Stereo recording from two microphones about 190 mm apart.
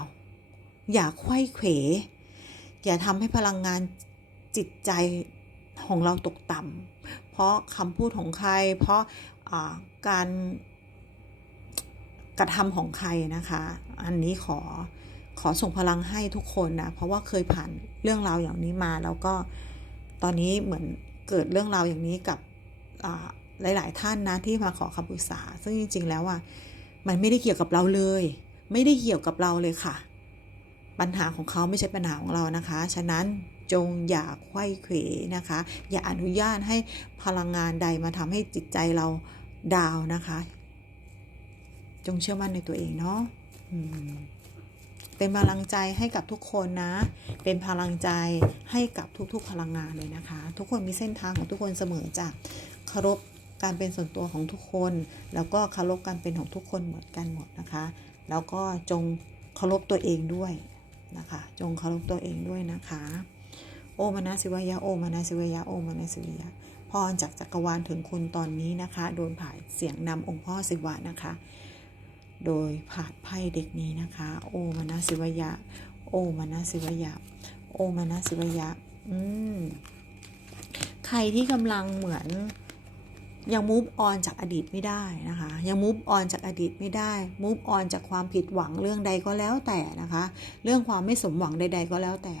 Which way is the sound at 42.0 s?
25° left (ahead or behind).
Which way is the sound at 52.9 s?
45° left (ahead or behind).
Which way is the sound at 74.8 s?
25° left (ahead or behind).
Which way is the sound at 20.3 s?
40° left (ahead or behind).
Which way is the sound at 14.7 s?
20° left (ahead or behind).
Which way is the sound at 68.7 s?
10° left (ahead or behind).